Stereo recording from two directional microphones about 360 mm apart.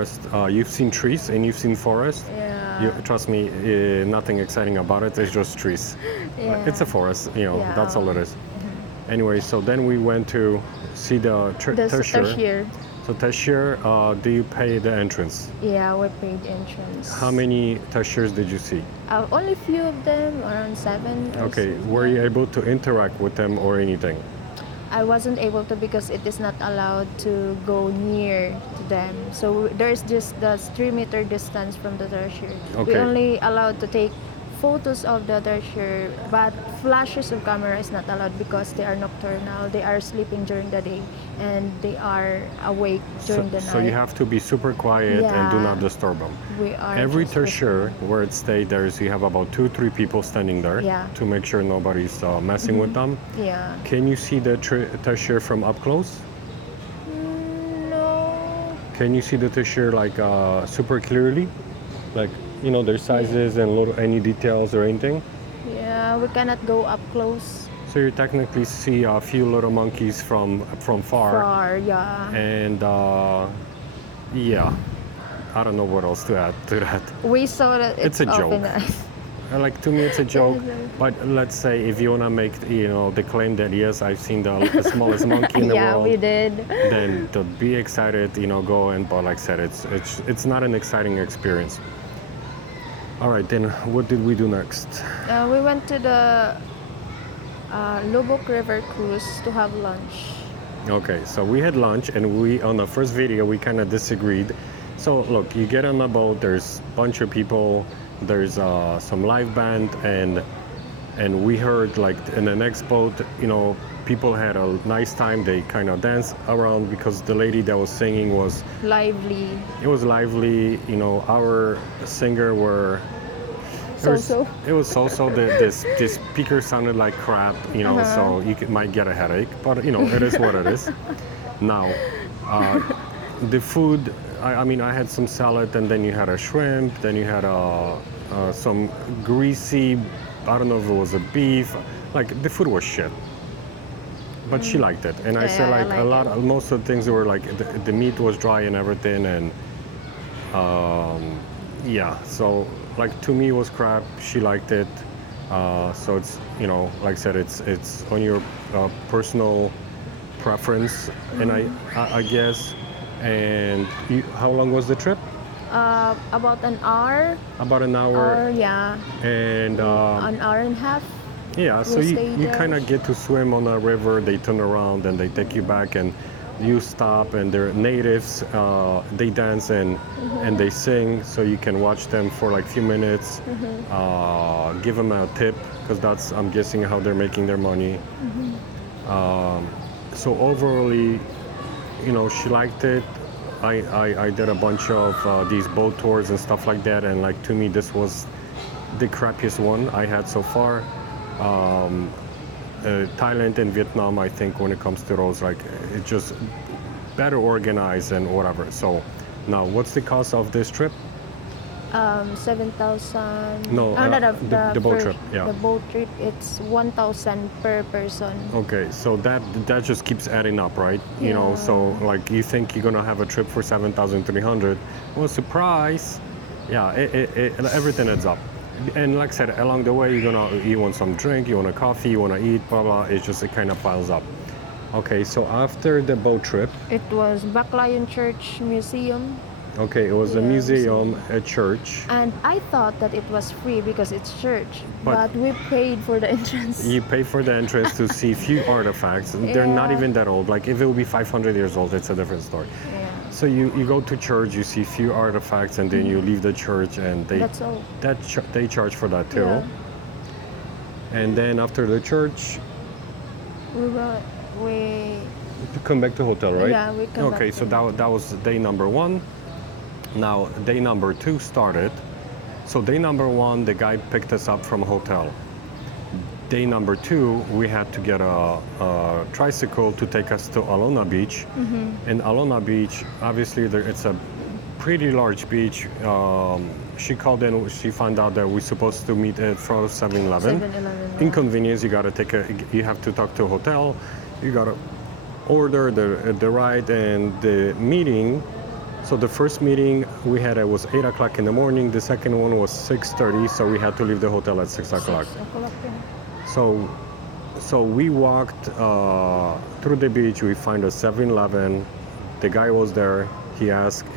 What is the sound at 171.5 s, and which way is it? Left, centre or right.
Speech, right.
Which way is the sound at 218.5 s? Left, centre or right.
Right.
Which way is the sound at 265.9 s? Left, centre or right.
Right.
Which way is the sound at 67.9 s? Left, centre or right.
Right.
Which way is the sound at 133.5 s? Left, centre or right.
Right.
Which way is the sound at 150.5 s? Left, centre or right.
Right.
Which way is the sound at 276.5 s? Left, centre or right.
Right.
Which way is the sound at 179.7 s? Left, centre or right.
Right.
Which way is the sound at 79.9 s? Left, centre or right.
Right.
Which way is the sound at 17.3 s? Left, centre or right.
Right.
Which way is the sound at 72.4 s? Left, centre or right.
Right.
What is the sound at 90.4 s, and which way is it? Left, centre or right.
Speech, right.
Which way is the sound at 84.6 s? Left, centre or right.
Left.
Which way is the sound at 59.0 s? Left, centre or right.
Right.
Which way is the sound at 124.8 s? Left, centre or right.
Right.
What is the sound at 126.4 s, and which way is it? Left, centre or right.
Speech, right.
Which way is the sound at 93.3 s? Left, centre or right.
Right.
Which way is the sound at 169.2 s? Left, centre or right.
Right.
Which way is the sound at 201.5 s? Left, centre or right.
Right.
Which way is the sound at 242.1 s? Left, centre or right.
Left.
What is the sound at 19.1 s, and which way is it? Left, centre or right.
Speech, left.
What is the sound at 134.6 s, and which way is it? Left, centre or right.
Speech, right.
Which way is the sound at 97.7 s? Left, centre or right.
Left.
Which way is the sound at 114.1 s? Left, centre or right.
Right.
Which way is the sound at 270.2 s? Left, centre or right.
Right.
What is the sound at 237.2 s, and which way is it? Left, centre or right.
Speech, left.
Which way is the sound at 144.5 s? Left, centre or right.
Right.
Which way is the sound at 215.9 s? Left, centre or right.
Left.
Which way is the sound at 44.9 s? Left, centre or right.
Right.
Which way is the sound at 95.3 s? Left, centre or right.
Left.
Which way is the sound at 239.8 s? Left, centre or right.
Right.